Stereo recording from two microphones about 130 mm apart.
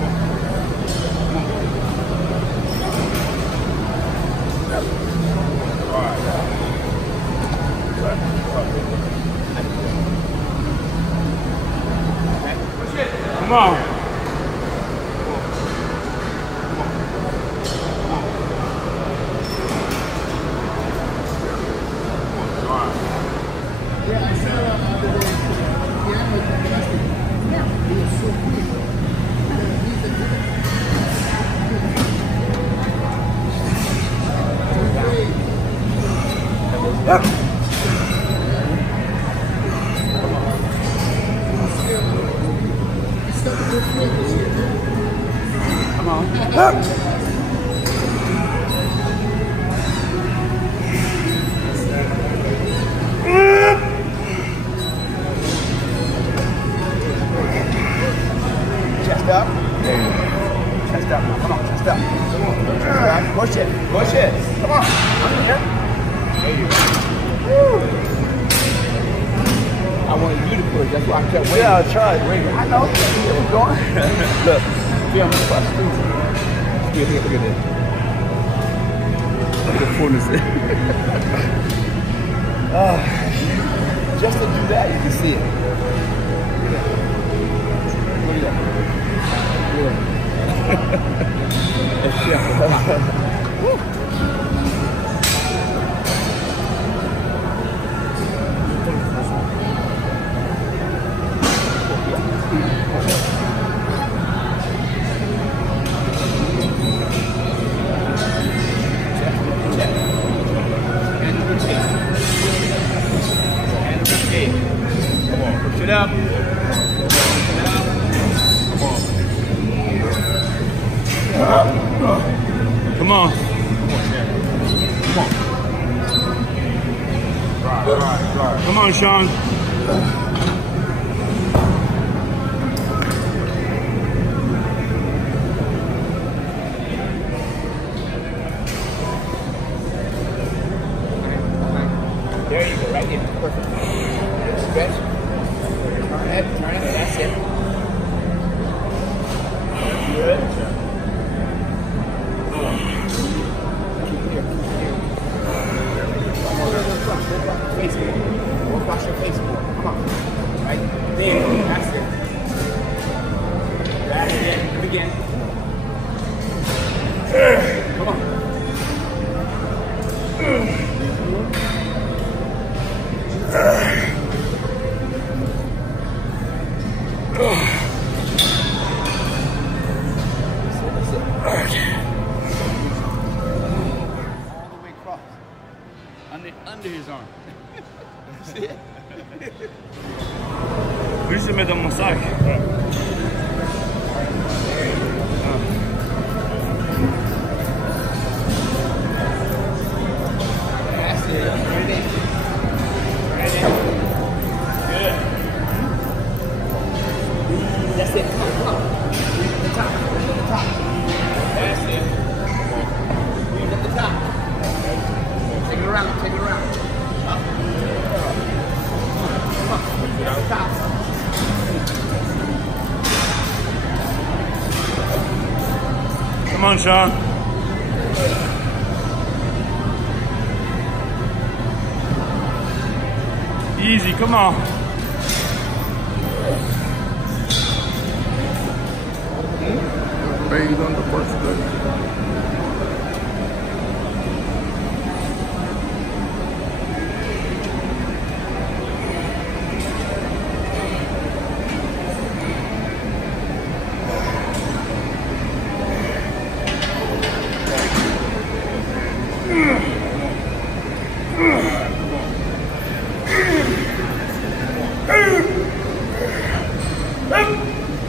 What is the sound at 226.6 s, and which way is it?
Speech, 15° left (ahead or behind).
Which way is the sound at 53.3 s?
5° right (ahead or behind).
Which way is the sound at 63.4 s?
30° left (ahead or behind).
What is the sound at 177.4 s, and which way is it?
Gasp, 10° left (ahead or behind).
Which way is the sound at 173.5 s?
5° left (ahead or behind).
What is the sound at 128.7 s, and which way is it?
Speech, 25° left (ahead or behind).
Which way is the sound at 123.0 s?
35° left (ahead or behind).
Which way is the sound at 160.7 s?
30° left (ahead or behind).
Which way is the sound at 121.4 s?
10° left (ahead or behind).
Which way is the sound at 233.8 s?
15° left (ahead or behind).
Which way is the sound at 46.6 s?
Centre (ahead or behind).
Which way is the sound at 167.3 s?
5° left (ahead or behind).